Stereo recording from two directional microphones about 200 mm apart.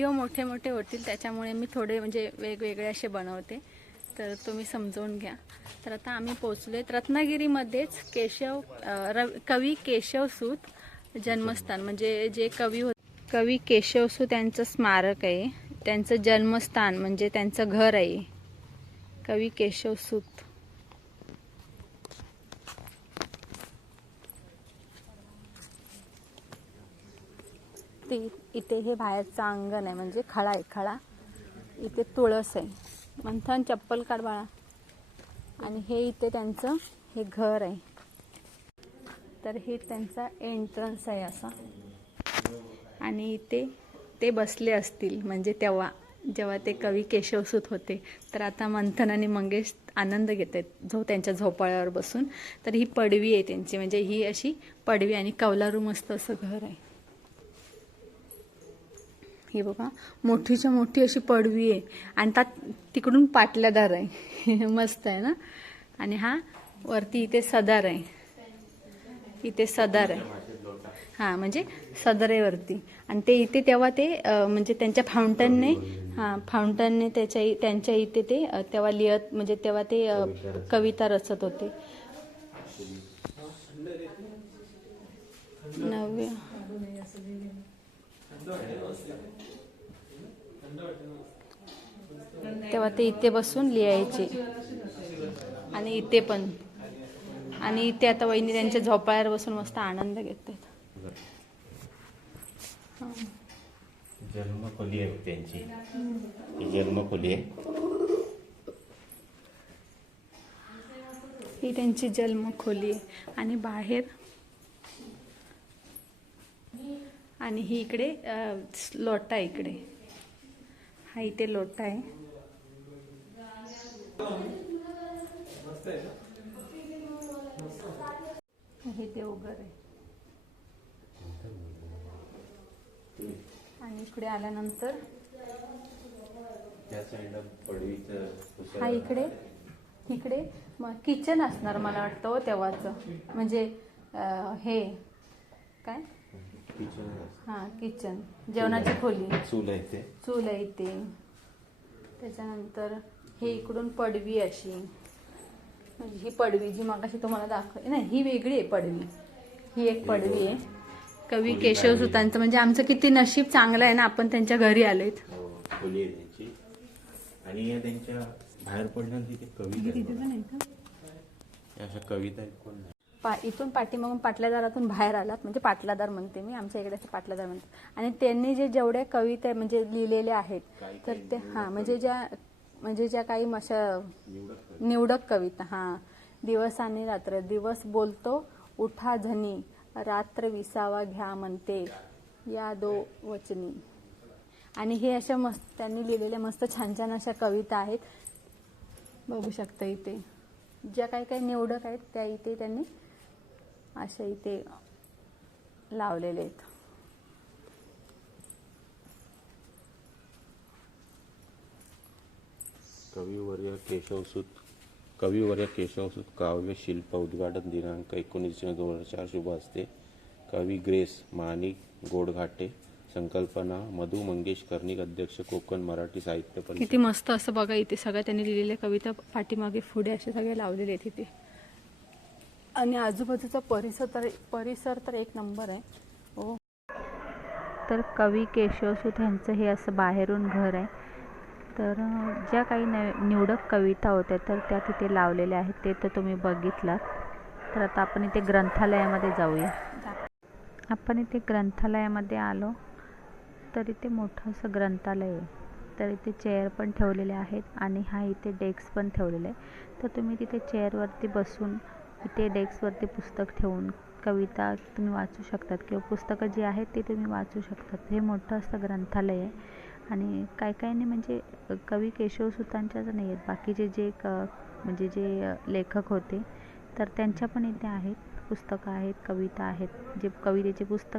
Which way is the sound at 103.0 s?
Centre (ahead or behind).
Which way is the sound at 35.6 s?
20° left (ahead or behind).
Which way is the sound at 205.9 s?
10° left (ahead or behind).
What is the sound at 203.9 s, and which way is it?
A woman's voice, 10° left (ahead or behind).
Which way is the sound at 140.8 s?
5° right (ahead or behind).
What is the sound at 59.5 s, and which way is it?
A woman's voice, 15° right (ahead or behind).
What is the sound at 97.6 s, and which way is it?
A woman's voice, centre (ahead or behind).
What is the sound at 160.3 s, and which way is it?
Speech, 20° left (ahead or behind).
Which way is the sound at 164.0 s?
10° right (ahead or behind).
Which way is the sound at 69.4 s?
Centre (ahead or behind).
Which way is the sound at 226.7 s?
10° right (ahead or behind).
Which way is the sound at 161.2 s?
Centre (ahead or behind).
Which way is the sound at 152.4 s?
5° right (ahead or behind).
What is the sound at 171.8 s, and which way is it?
Speech, centre (ahead or behind).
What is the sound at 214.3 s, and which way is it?
Speech, 15° left (ahead or behind).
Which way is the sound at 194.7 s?
5° left (ahead or behind).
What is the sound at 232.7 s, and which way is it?
Speech, 10° left (ahead or behind).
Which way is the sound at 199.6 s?
5° left (ahead or behind).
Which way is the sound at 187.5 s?
10° left (ahead or behind).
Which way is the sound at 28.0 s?
10° left (ahead or behind).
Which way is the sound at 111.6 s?
5° right (ahead or behind).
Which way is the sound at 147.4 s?
5° right (ahead or behind).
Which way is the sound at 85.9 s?
Centre (ahead or behind).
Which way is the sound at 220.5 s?
35° left (ahead or behind).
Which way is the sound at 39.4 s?
5° left (ahead or behind).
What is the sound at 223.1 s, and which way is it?
A man's voice, 30° left (ahead or behind).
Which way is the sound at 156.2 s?
5° right (ahead or behind).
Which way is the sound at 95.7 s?
Centre (ahead or behind).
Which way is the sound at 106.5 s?
40° right (ahead or behind).